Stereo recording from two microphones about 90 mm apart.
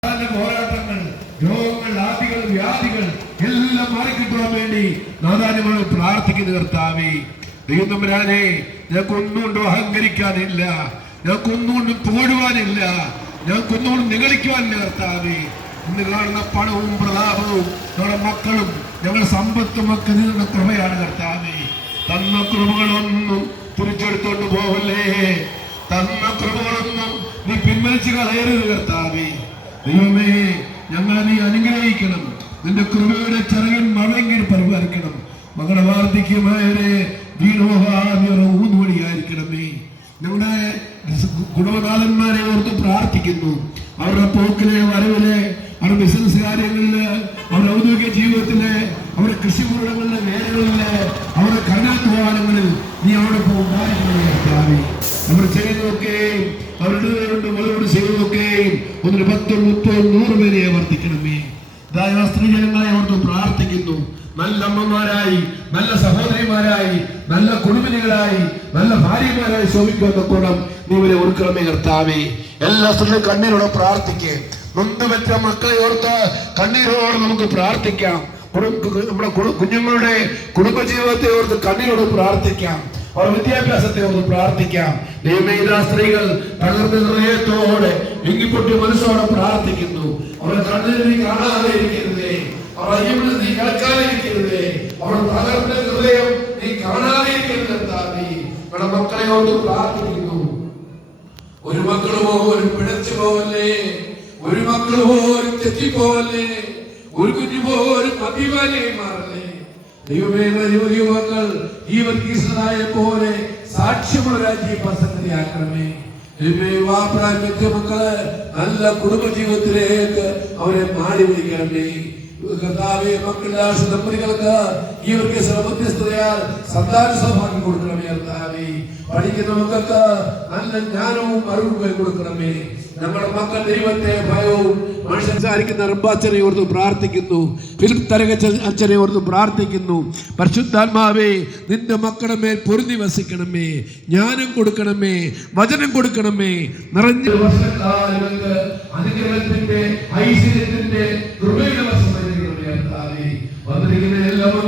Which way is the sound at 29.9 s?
20° left (ahead or behind).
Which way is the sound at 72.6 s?
15° right (ahead or behind).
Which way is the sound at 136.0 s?
25° left (ahead or behind).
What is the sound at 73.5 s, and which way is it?
A man's voice, 35° right (ahead or behind).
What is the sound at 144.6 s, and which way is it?
A man's voice, 5° right (ahead or behind).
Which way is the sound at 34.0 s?
30° left (ahead or behind).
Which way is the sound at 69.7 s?
15° left (ahead or behind).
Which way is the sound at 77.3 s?
5° right (ahead or behind).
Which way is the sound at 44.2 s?
20° left (ahead or behind).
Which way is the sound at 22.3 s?
Centre (ahead or behind).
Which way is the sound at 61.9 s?
5° left (ahead or behind).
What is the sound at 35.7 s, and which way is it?
A man's voice, 25° left (ahead or behind).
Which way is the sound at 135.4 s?
5° left (ahead or behind).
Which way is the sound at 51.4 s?
35° left (ahead or behind).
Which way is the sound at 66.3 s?
20° left (ahead or behind).